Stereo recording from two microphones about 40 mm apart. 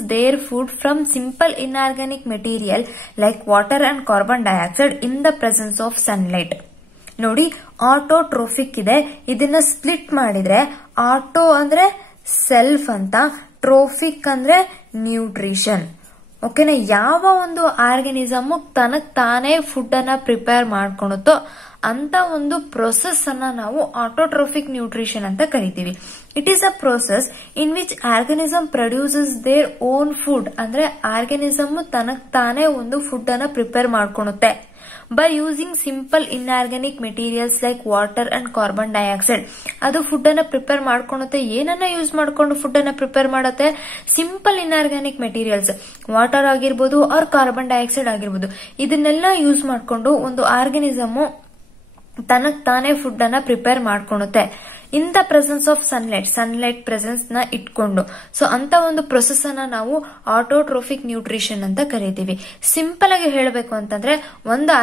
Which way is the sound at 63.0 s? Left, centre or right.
Left.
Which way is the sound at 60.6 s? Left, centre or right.
Left.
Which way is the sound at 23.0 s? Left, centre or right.
Centre.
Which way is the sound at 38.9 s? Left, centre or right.
Left.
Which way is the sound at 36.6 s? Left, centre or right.
Left.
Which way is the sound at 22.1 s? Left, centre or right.
Left.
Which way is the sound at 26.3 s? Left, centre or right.
Left.